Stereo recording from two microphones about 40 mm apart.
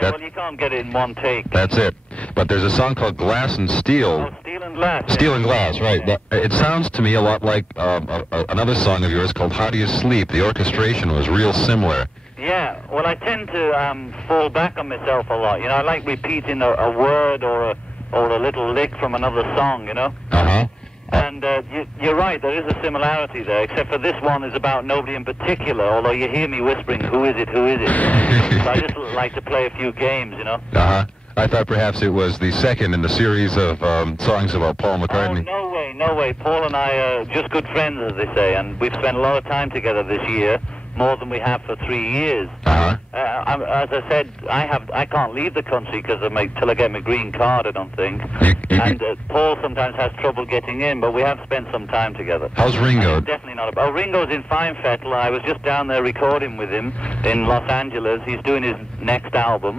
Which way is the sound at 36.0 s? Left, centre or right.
Left.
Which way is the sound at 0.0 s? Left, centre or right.
Left.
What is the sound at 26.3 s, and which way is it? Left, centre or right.
Speech, left.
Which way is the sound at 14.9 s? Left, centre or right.
Left.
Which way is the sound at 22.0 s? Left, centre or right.
Left.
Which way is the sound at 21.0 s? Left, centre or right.
Centre.